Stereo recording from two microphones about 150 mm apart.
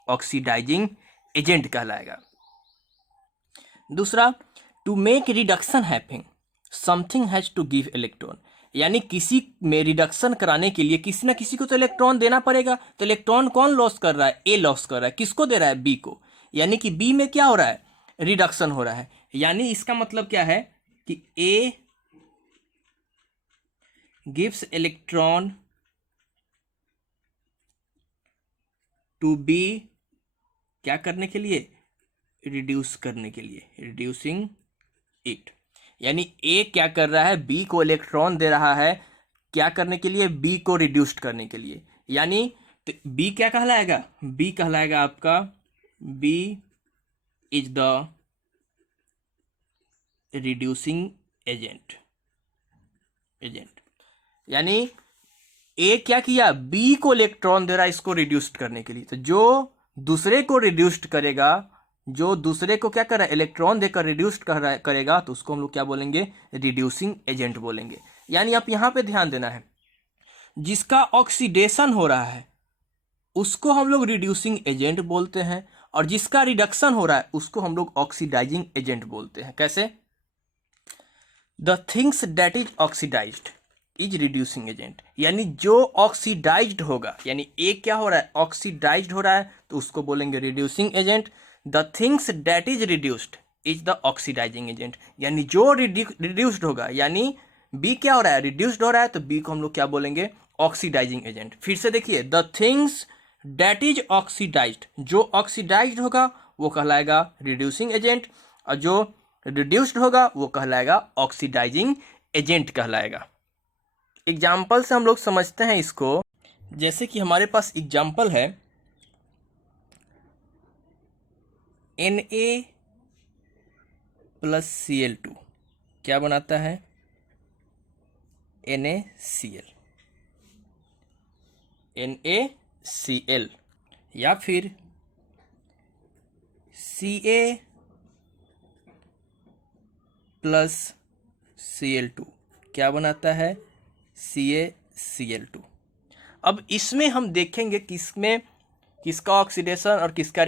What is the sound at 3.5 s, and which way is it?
Speech, 30° right (ahead or behind).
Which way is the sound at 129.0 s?
80° right.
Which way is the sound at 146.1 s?
25° right (ahead or behind).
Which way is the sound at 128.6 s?
90° right.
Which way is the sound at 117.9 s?
40° right (ahead or behind).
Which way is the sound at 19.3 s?
55° right (ahead or behind).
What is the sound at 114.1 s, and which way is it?
Speech, 20° right (ahead or behind).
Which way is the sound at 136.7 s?
90° right.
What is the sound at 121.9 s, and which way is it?
Speech, 90° right.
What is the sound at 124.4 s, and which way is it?
Speech, 85° right.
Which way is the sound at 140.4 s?
90° right.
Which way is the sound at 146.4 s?
10° right (ahead or behind).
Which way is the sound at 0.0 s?
15° right (ahead or behind).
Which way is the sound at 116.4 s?
50° right (ahead or behind).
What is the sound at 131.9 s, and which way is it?
Speech, 35° right (ahead or behind).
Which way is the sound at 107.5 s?
30° right (ahead or behind).